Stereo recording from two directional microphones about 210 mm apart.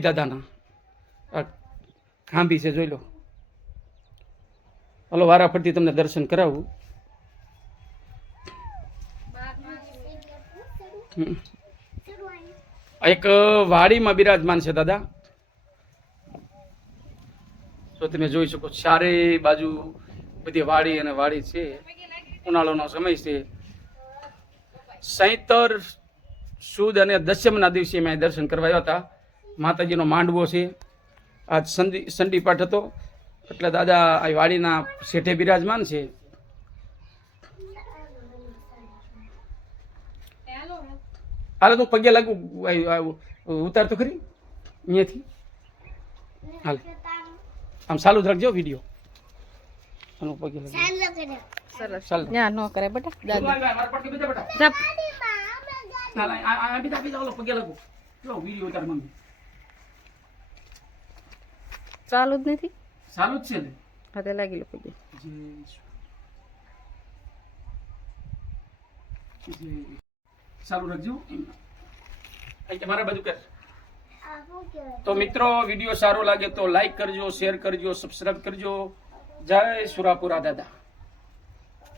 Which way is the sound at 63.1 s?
10° right (ahead or behind).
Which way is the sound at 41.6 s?
10° left (ahead or behind).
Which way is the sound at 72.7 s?
15° right (ahead or behind).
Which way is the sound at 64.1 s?
10° left (ahead or behind).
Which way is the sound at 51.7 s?
Centre (ahead or behind).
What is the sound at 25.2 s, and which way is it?
A man's voice, 10° right (ahead or behind).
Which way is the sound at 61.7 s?
15° left (ahead or behind).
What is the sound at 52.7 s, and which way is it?
Speech, 20° right (ahead or behind).